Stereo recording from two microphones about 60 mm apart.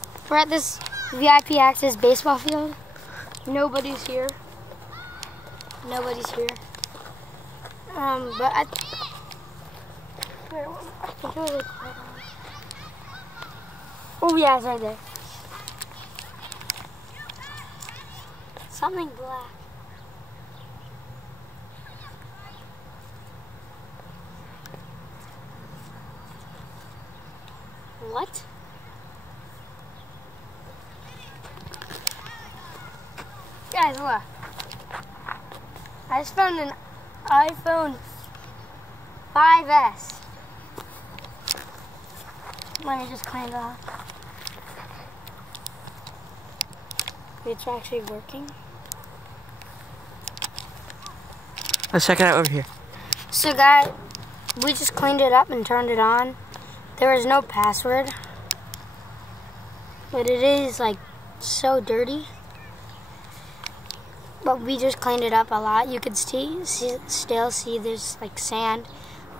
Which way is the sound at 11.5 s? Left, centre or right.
Centre.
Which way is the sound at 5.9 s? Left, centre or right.
Centre.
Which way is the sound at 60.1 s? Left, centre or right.
Centre.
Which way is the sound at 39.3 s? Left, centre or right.
Centre.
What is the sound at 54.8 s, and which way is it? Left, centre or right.
Speech, left.